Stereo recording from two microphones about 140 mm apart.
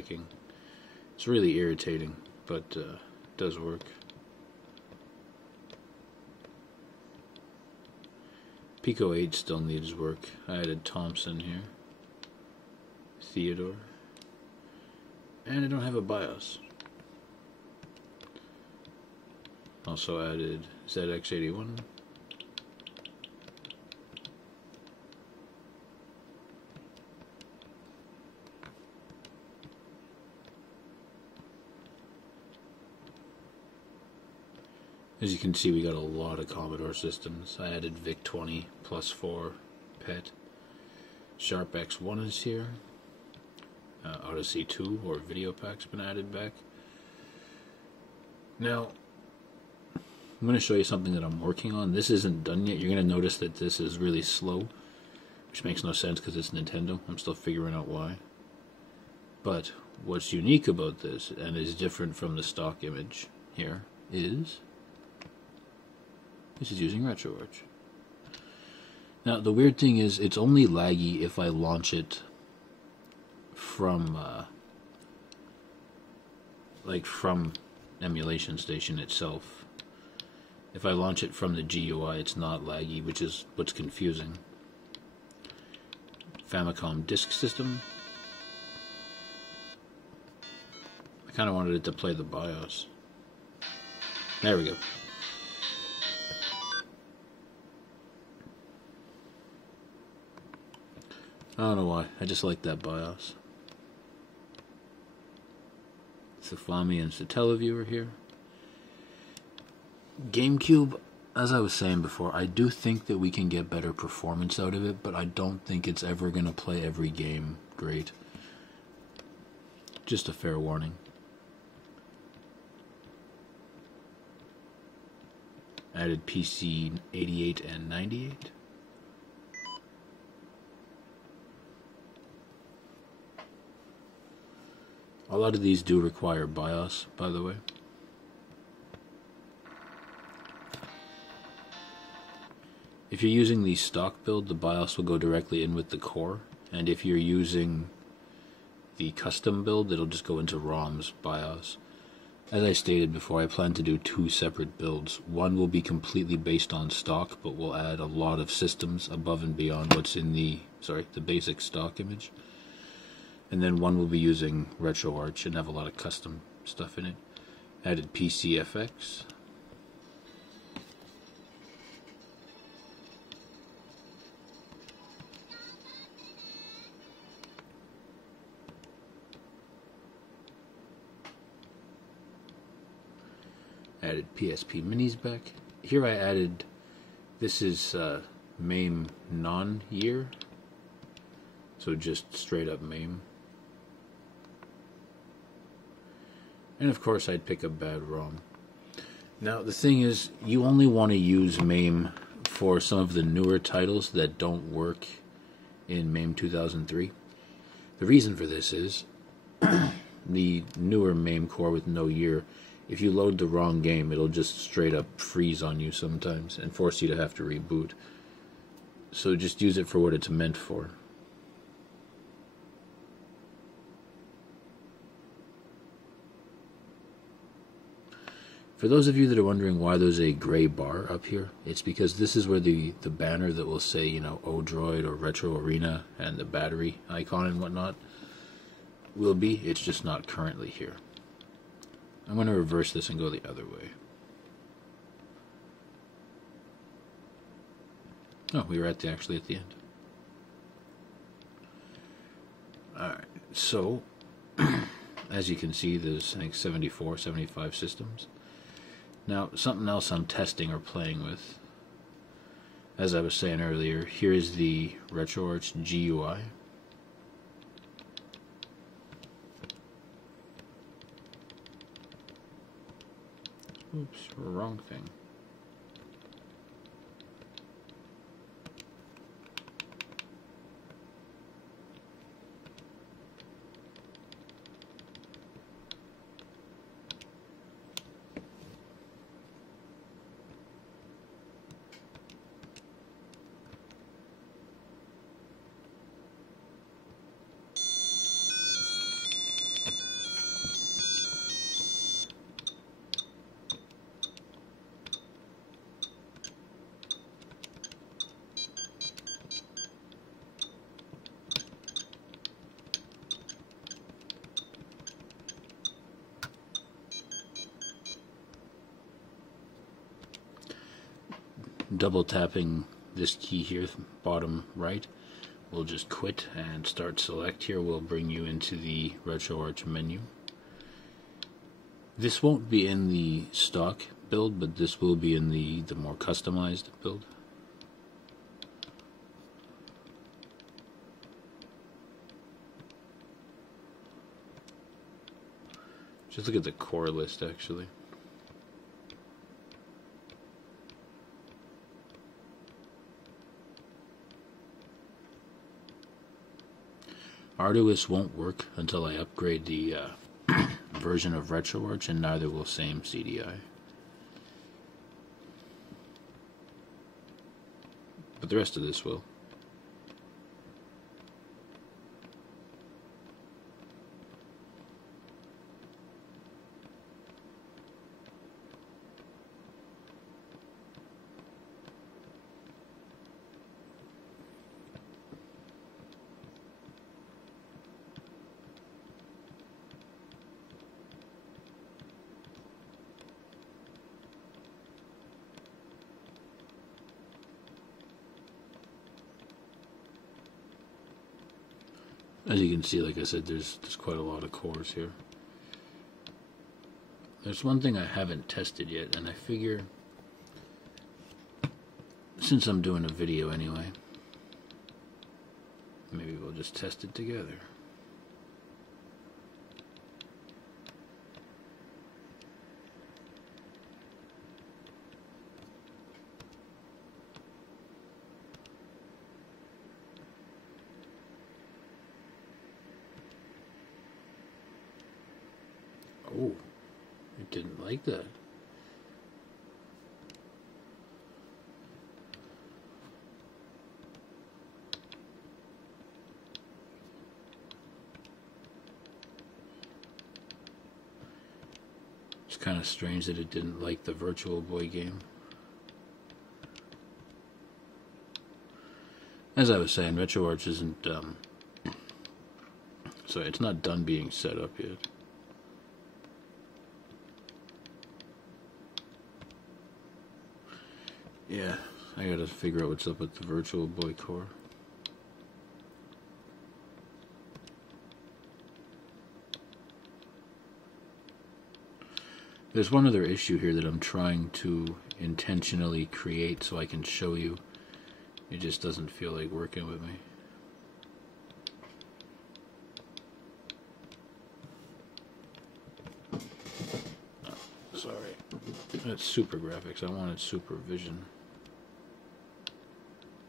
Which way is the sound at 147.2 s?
35° left (ahead or behind).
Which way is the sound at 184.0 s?
30° left (ahead or behind).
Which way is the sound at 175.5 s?
15° right (ahead or behind).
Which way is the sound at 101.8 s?
30° left (ahead or behind).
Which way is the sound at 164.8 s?
15° left (ahead or behind).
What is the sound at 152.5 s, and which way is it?
Speech, 40° left (ahead or behind).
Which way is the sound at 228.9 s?
15° left (ahead or behind).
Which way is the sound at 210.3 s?
20° left (ahead or behind).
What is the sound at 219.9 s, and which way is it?
Speech, 10° left (ahead or behind).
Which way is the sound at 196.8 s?
25° left (ahead or behind).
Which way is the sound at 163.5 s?
30° left (ahead or behind).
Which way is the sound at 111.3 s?
25° left (ahead or behind).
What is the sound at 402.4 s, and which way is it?
Speech, 30° left (ahead or behind).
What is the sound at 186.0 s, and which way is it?
Speech, 25° left (ahead or behind).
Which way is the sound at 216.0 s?
35° left (ahead or behind).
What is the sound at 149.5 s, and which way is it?
Speech, 5° right (ahead or behind).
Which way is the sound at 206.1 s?
20° left (ahead or behind).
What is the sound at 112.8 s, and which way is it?
Speech, 35° left (ahead or behind).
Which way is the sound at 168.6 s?
30° left (ahead or behind).